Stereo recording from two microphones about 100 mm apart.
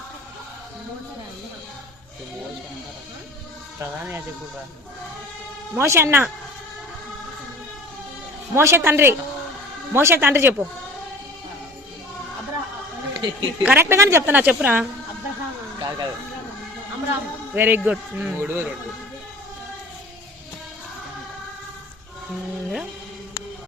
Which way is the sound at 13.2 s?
50° right (ahead or behind).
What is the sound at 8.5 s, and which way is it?
A woman's voice, 25° right (ahead or behind).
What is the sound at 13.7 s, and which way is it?
A woman's voice, 25° right (ahead or behind).